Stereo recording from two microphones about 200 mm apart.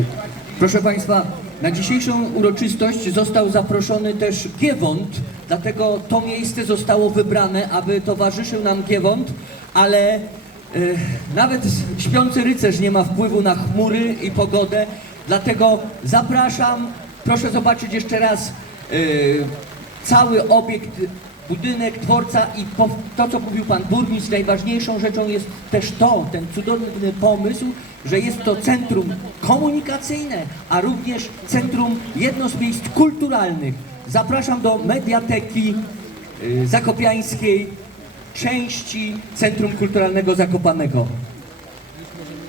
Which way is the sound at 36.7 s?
50° left (ahead or behind).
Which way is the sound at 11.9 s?
50° left (ahead or behind).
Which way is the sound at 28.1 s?
55° left (ahead or behind).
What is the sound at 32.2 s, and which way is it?
Speech, 55° left (ahead or behind).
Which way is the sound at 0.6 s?
55° left (ahead or behind).